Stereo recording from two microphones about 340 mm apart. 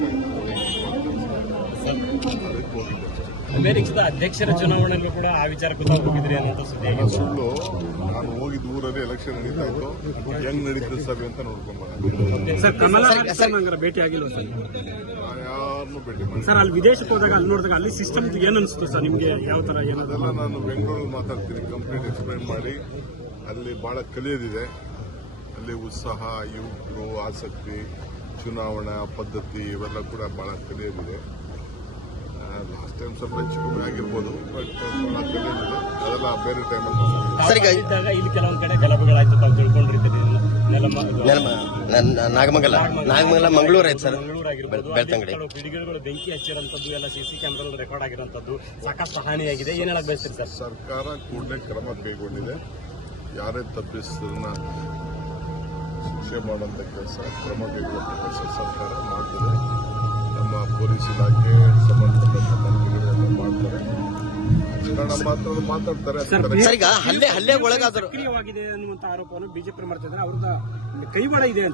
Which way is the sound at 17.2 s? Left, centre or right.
Right.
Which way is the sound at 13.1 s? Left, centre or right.
Left.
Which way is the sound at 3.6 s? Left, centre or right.
Left.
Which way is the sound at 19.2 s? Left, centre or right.
Right.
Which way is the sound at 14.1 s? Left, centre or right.
Right.